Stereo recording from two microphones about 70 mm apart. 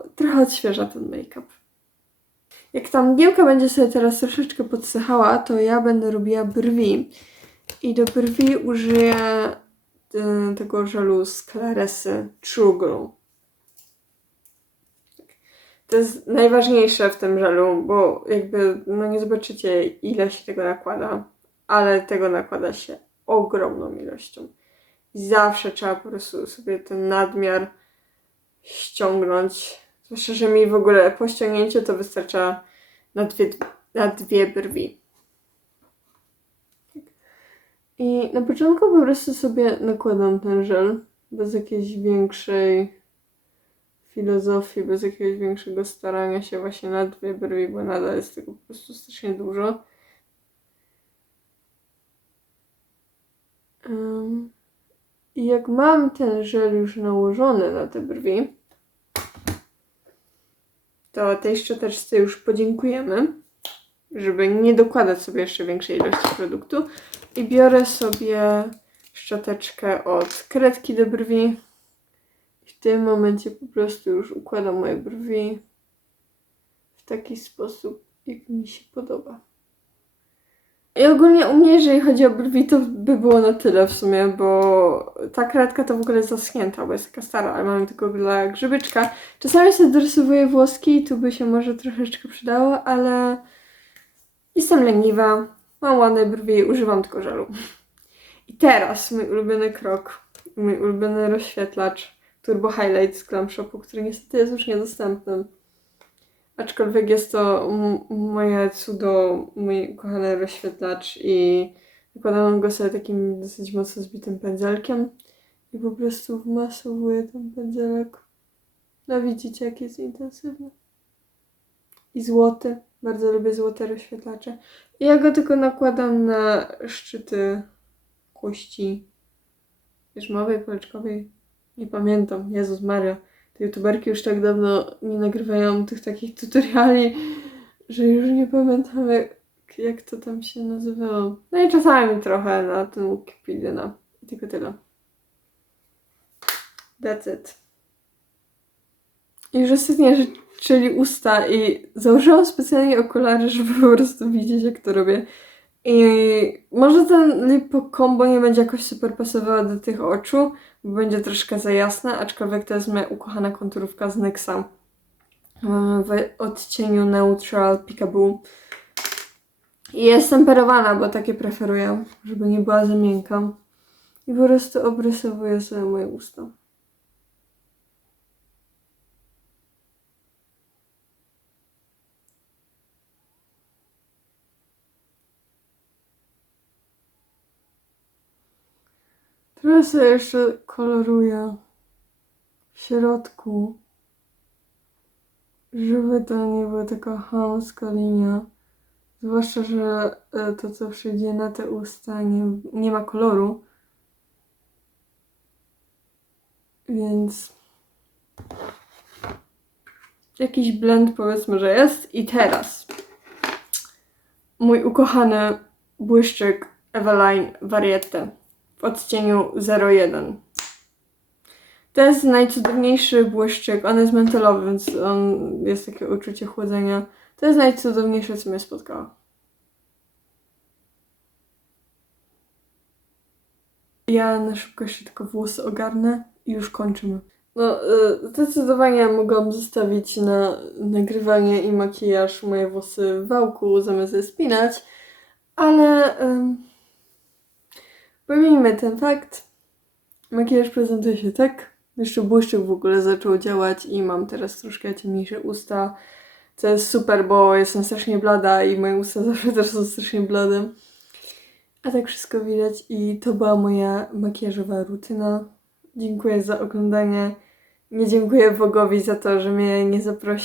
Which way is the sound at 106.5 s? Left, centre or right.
Right.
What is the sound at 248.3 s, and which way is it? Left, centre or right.
Speech, right.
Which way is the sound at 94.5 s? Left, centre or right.
Right.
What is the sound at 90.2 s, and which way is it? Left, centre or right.
Speech, centre.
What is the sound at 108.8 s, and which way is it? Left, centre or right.
Speech, centre.